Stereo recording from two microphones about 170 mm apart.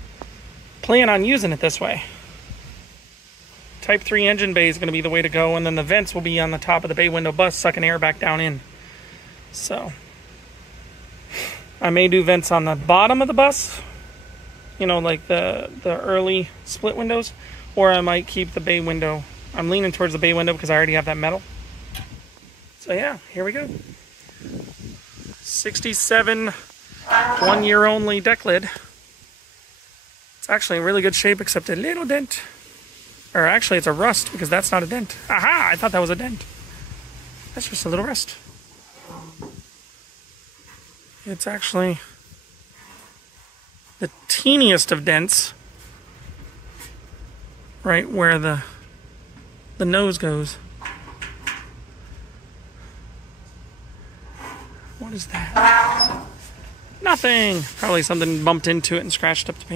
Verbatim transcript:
plan on using it this way. Type three engine bay is going to be the way to go, and then the vents will be on the top of the bay window bus, sucking air back down in. So I may do vents on the bottom of the bus, you know, like the the early split windows, or I might keep the bay window. I'm leaning towards the bay window because I already have that metal. So yeah, here we go. sixty-seven one year only deck lid. It's actually in really good shape except a little dent. Or actually it's a rust because that's not a dent. Aha! I thought that was a dent. That's just a little rust. It's actually the teeniest of dents right where the the nose goes. What is that? Nothing! Probably something bumped into it and scratched up the paint.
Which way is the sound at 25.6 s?
10° left (ahead or behind).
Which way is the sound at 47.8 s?
10° left (ahead or behind).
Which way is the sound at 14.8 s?
20° left (ahead or behind).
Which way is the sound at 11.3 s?
20° left (ahead or behind).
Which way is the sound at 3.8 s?
15° left (ahead or behind).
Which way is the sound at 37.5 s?
15° left (ahead or behind).